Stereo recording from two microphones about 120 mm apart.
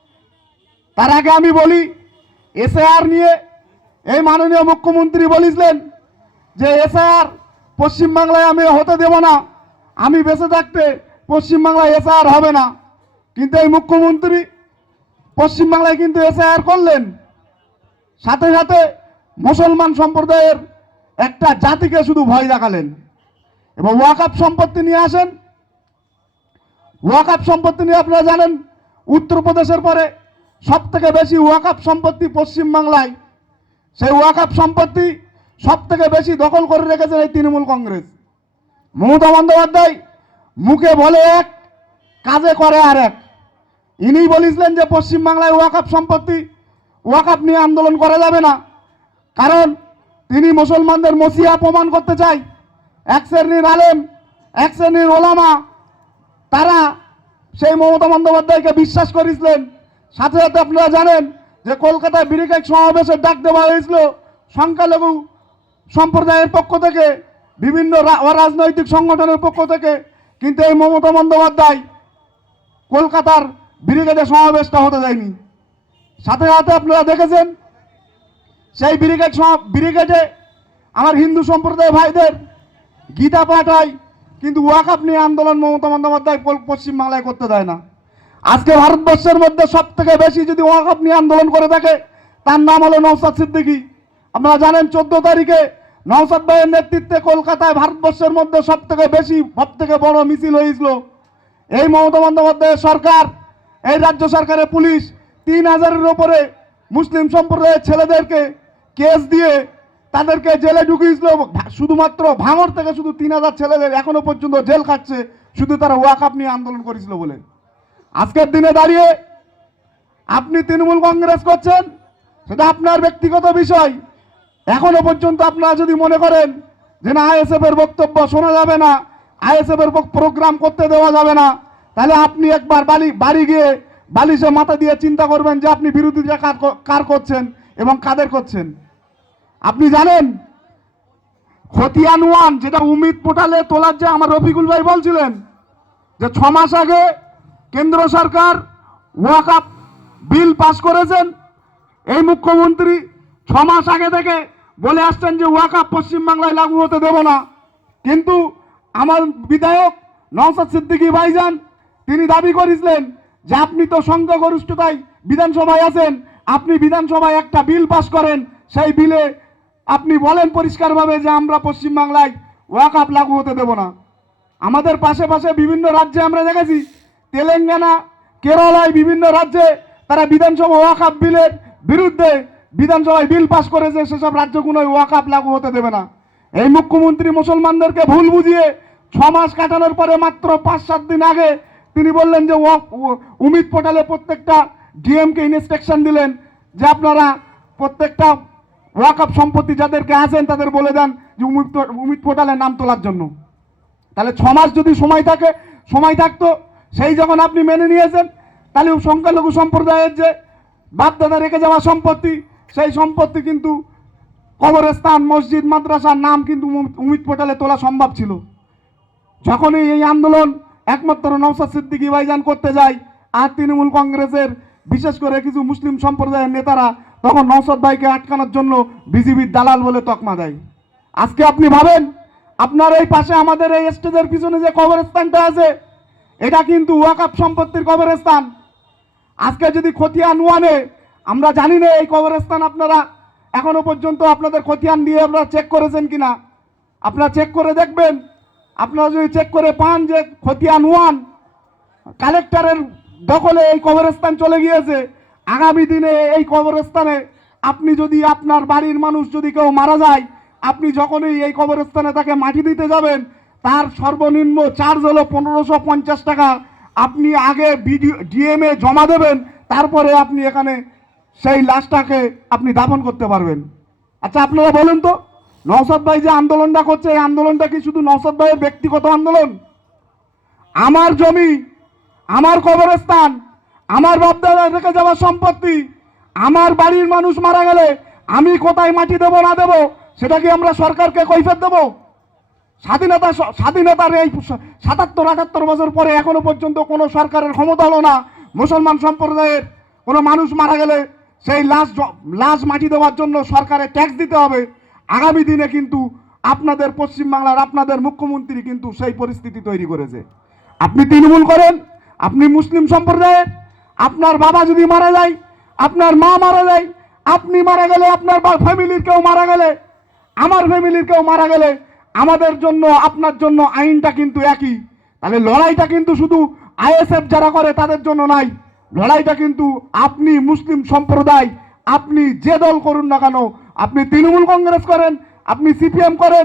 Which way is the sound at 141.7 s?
25° right (ahead or behind).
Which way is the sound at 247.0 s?
20° right (ahead or behind).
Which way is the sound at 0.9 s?
35° right (ahead or behind).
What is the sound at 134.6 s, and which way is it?
Speech, 25° right (ahead or behind).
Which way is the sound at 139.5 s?
30° right (ahead or behind).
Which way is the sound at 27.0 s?
30° right (ahead or behind).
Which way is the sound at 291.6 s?
20° right (ahead or behind).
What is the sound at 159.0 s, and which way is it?
A man's voice, 15° right (ahead or behind).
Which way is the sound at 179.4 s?
20° right (ahead or behind).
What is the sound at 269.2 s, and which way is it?
A man's voice, 20° right (ahead or behind).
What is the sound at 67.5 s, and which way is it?
A man's voice, 30° right (ahead or behind).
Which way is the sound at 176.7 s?
Centre (ahead or behind).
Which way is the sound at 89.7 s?
30° right (ahead or behind).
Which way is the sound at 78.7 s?
30° right (ahead or behind).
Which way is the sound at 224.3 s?
20° right (ahead or behind).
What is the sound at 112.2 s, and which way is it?
Speech, 25° right (ahead or behind).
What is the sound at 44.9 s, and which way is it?
A man's voice, 30° right (ahead or behind).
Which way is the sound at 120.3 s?
25° right (ahead or behind).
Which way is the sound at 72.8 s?
30° right (ahead or behind).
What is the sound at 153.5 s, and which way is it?
A man's voice, 5° right (ahead or behind).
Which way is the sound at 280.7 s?
20° right (ahead or behind).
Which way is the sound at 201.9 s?
20° right (ahead or behind).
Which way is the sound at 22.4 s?
30° right (ahead or behind).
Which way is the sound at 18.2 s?
35° right (ahead or behind).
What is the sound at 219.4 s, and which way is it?
A man's voice, 20° right (ahead or behind).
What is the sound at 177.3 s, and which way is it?
A man's voice, 20° right (ahead or behind).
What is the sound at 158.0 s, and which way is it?
A man's voice, 25° right (ahead or behind).